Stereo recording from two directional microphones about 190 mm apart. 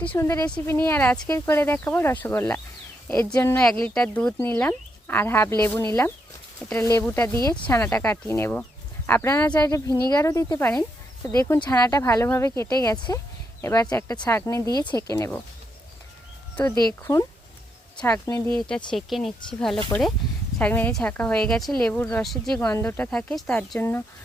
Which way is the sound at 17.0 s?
15° left (ahead or behind).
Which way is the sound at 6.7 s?
15° left (ahead or behind).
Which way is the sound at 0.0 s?
10° left (ahead or behind).